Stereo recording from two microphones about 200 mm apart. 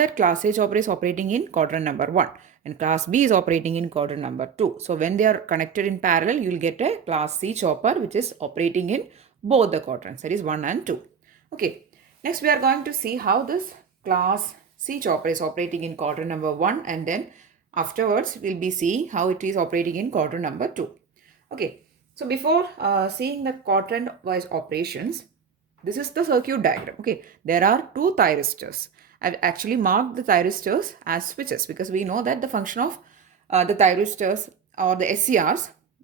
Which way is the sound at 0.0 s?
40° right (ahead or behind).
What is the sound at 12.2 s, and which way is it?
A woman's voice, 45° right (ahead or behind).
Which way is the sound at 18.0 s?
45° right (ahead or behind).